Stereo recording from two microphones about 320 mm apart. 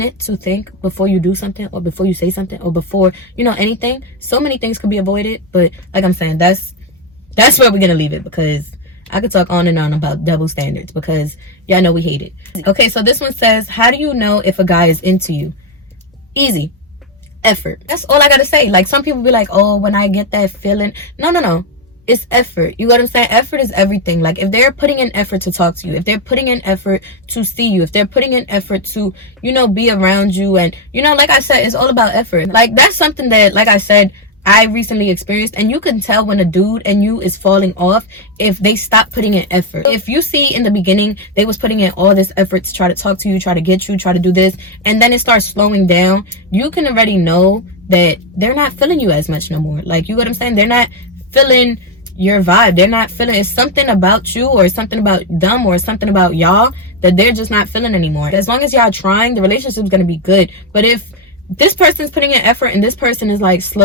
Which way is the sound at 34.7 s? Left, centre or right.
Centre.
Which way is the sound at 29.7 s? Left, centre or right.
Centre.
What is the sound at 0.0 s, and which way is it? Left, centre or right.
Speech, centre.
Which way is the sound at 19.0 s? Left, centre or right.
Centre.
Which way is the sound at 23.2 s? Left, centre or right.
Centre.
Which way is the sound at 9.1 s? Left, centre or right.
Centre.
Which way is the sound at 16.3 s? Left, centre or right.
Centre.